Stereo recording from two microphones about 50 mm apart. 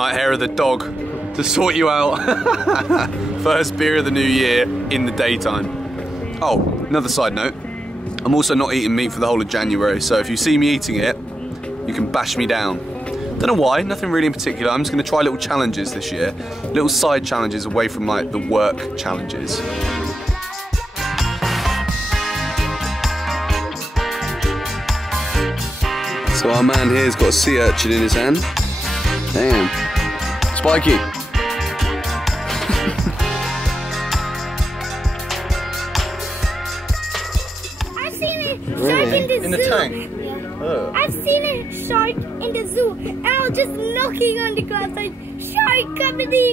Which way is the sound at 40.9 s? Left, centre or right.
Right.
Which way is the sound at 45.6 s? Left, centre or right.
Right.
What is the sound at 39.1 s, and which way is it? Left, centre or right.
Chatter, right.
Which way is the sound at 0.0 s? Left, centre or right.
Centre.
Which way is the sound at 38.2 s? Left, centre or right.
Right.